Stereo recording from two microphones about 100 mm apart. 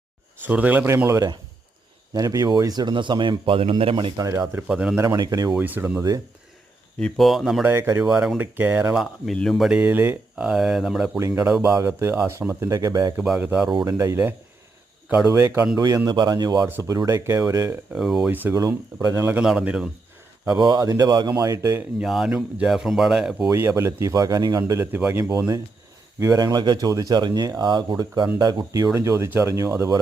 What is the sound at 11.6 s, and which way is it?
Speech, 25° right (ahead or behind).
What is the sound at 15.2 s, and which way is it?
Speech, 30° right (ahead or behind).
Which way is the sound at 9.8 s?
20° right (ahead or behind).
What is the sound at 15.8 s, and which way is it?
Speech, 40° right (ahead or behind).